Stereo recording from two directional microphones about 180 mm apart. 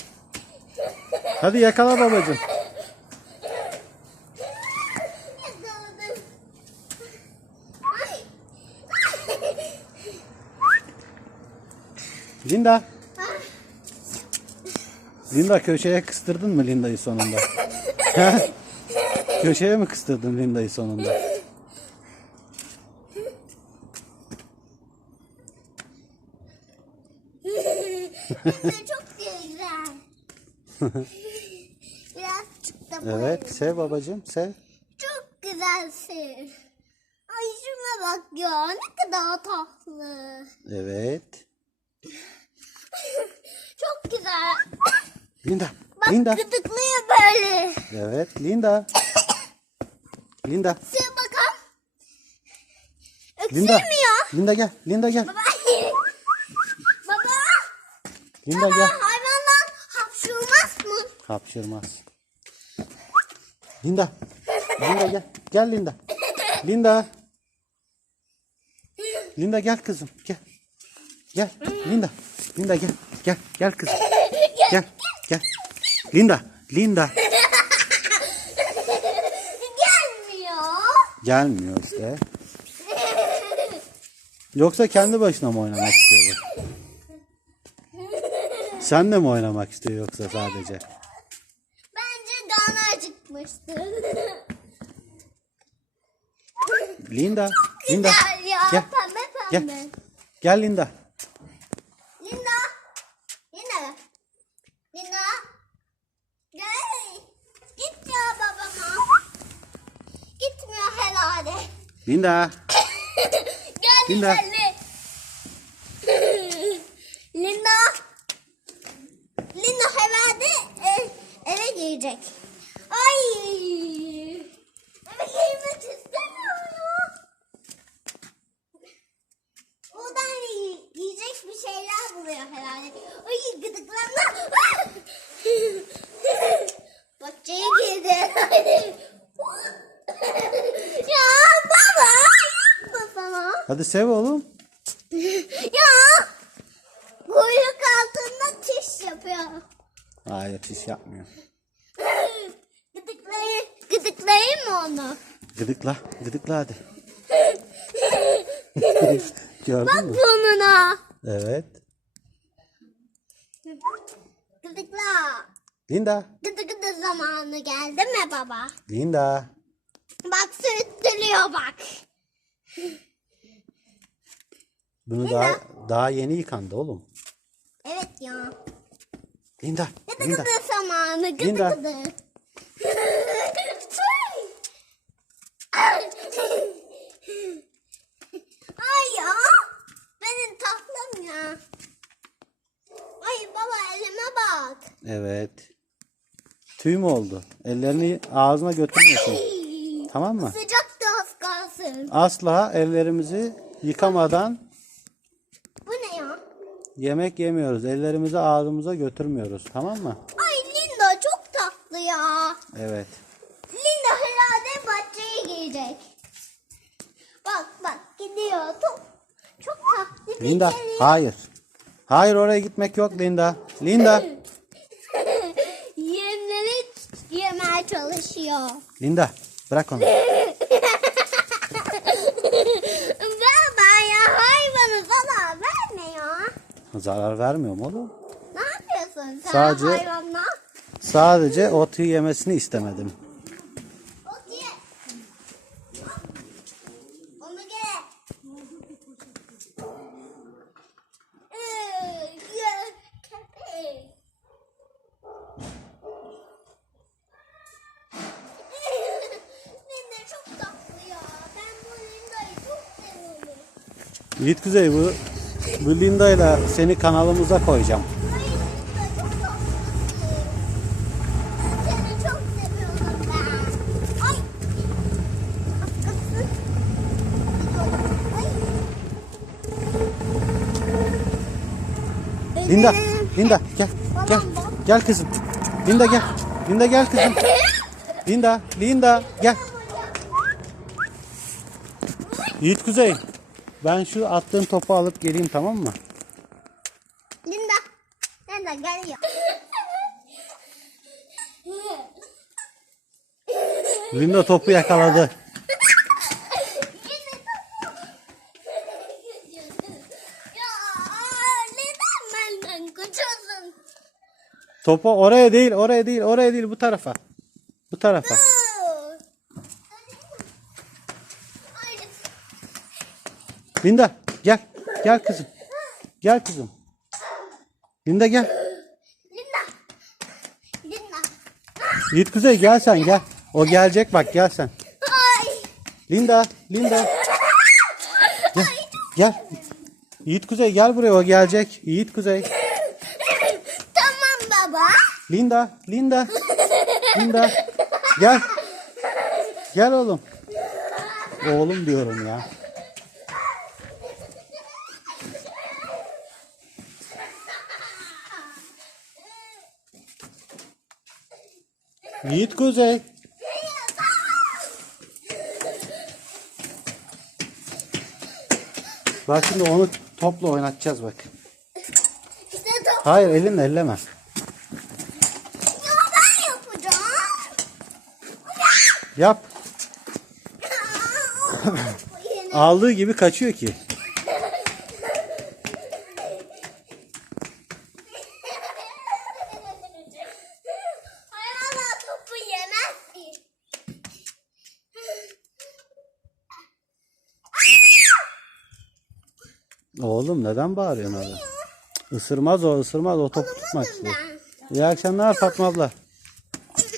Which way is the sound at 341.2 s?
5° left (ahead or behind).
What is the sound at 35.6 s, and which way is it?
Child singing, 15° right (ahead or behind).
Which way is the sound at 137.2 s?
5° right (ahead or behind).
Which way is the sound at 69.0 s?
10° left (ahead or behind).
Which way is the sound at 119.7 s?
20° left (ahead or behind).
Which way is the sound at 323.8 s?
10° left (ahead or behind).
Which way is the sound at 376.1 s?
Centre (ahead or behind).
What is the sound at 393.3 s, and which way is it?
Hands, 5° left (ahead or behind).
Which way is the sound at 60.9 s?
20° right (ahead or behind).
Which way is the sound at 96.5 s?
5° left (ahead or behind).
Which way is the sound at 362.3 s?
30° left (ahead or behind).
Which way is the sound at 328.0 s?
5° left (ahead or behind).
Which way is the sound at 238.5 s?
5° right (ahead or behind).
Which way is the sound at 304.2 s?
10° left (ahead or behind).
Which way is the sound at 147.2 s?
25° right (ahead or behind).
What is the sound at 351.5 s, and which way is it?
Speech, 20° left (ahead or behind).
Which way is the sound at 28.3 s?
10° left (ahead or behind).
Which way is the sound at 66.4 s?
5° left (ahead or behind).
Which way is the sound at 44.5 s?
5° left (ahead or behind).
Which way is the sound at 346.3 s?
20° right (ahead or behind).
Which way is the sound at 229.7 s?
5° left (ahead or behind).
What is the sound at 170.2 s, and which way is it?
A child's voice, 5° left (ahead or behind).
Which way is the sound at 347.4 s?
45° right (ahead or behind).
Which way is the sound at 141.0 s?
30° right (ahead or behind).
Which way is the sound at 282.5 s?
25° right (ahead or behind).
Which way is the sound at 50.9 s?
20° right (ahead or behind).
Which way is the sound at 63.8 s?
25° left (ahead or behind).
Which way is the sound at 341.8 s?
15° left (ahead or behind).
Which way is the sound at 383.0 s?
Centre (ahead or behind).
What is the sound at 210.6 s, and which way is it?
Child singing, 20° left (ahead or behind).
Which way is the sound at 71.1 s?
20° left (ahead or behind).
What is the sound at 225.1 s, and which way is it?
Laughter, centre (ahead or behind).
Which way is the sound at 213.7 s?
40° right (ahead or behind).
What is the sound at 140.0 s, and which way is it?
Laughter, 50° right (ahead or behind).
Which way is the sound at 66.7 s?
25° left (ahead or behind).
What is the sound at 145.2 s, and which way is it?
Speech, centre (ahead or behind).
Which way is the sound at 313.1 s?
15° left (ahead or behind).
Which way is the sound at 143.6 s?
15° left (ahead or behind).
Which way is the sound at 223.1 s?
Centre (ahead or behind).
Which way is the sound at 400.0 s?
20° left (ahead or behind).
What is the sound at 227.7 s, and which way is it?
Child singing, 10° right (ahead or behind).